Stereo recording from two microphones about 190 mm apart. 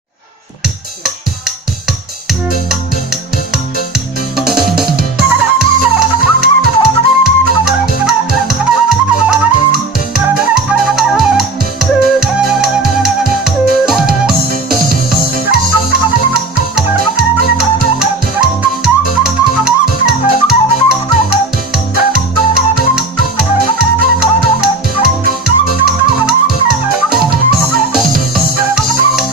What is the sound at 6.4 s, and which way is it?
Music, 5° right (ahead or behind).